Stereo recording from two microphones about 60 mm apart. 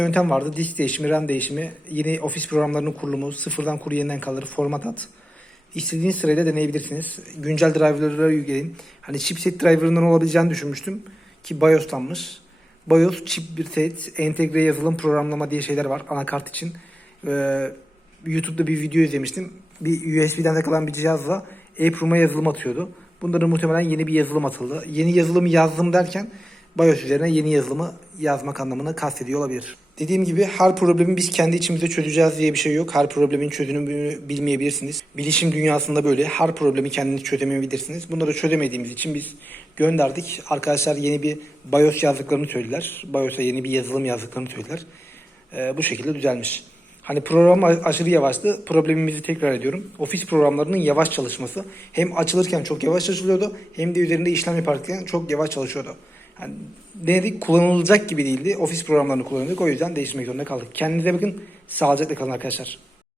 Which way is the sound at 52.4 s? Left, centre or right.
Left.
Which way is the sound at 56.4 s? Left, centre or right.
Left.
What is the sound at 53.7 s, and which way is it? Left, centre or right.
A man's voice, left.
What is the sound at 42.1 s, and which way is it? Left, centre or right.
A man's voice, left.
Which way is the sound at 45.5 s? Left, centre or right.
Left.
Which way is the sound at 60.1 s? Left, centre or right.
Left.